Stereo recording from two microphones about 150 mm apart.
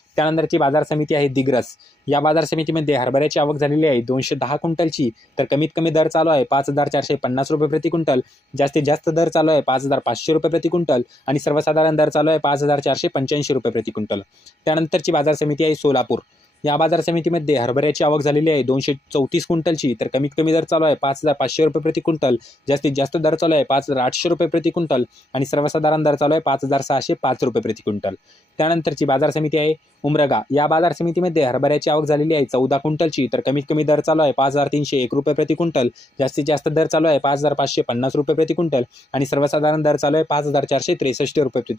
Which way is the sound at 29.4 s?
45° left (ahead or behind).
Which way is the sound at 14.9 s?
45° left (ahead or behind).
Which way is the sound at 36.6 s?
25° left (ahead or behind).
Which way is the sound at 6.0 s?
25° left (ahead or behind).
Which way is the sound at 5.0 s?
40° left (ahead or behind).